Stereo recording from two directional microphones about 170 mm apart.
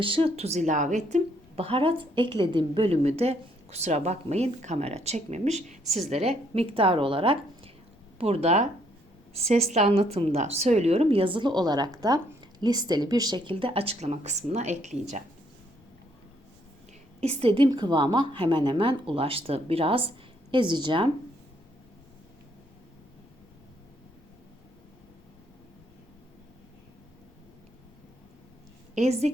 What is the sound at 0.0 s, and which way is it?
Speech, 30° right (ahead or behind).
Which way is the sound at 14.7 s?
45° right (ahead or behind).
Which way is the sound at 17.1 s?
35° right (ahead or behind).